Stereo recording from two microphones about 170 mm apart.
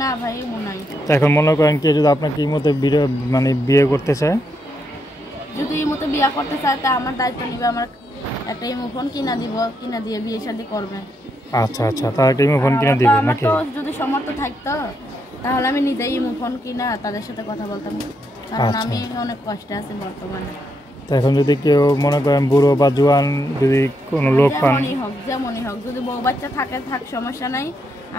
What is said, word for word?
না ভাই মনে হয়। এখন মনে করেন কি যদি আপনাকে এই মতে মানে বিয়ে করতে চায়, যদি এই মতে বিয়ে করতে চায় তা আমার দায়িত্ব নিবে, আমার একটা ইমো ফোন কিনা দিব, কিনা দিয়ে বিয়ে শাদী করবে। আচ্ছা আচ্ছা, তাহলে একটা ইমো ফোন কিনা দিবেন নাকি? তো যদি সামর্থ্য থাকতো তাহলে আমি নিজেই ইমো ফোন কিনা তাদের সাথে কথা বলতাম, কারণ আমি অনেক কষ্টে আছি বর্তমানে। তো এখন যদি কেউ মনে করেন বুড়ো বা জোয়ান যদি কোনো লোক পান, যেমনই হোক যেমনই হোক, যদি বউ বাচ্চা থাকে থাক সমস্যা নাই,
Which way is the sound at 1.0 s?
15° left (ahead or behind).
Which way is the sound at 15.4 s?
15° left (ahead or behind).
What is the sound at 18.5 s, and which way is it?
Speech, 25° left (ahead or behind).